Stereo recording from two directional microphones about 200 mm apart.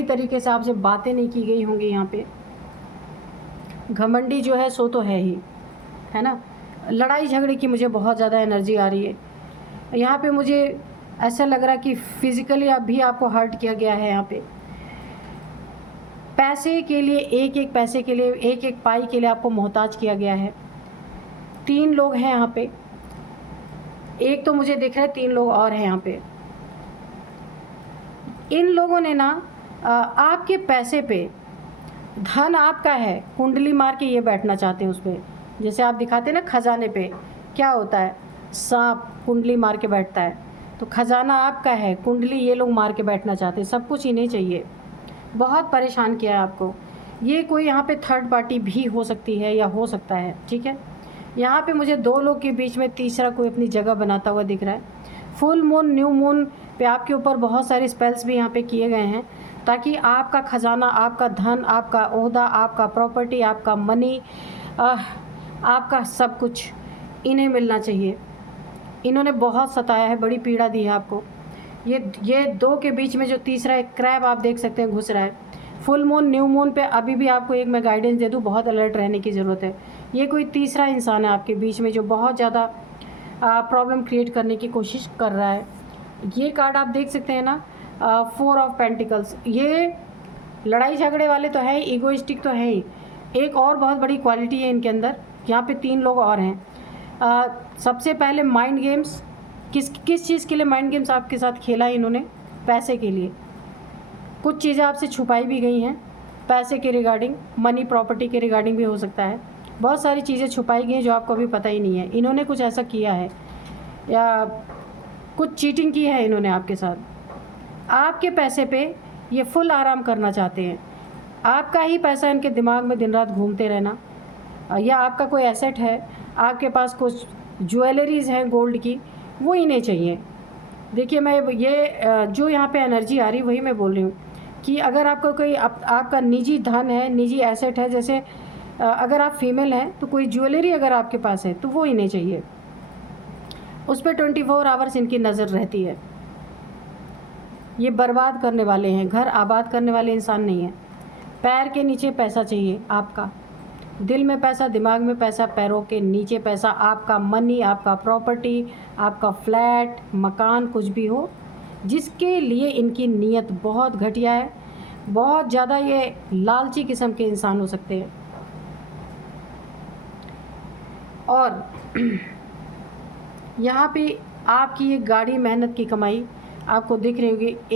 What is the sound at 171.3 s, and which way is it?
A woman's voice, 45° right (ahead or behind).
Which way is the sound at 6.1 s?
50° right (ahead or behind).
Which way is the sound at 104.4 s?
35° right (ahead or behind).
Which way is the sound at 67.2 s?
45° right (ahead or behind).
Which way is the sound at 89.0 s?
35° right (ahead or behind).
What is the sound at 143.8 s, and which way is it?
A woman's voice, 40° right (ahead or behind).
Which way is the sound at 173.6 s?
45° right (ahead or behind).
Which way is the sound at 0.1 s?
20° right (ahead or behind).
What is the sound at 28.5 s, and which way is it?
A woman's voice, 40° right (ahead or behind).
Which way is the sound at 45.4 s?
45° right (ahead or behind).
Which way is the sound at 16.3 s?
40° right (ahead or behind).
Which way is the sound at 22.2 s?
30° right (ahead or behind).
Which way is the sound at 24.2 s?
45° right (ahead or behind).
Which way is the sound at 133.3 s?
35° right (ahead or behind).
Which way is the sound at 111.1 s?
35° right (ahead or behind).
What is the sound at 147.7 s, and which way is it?
A woman's voice, 35° right (ahead or behind).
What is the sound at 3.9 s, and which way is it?
A woman's voice, 40° right (ahead or behind).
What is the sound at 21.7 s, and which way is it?
A woman's voice, 45° right (ahead or behind).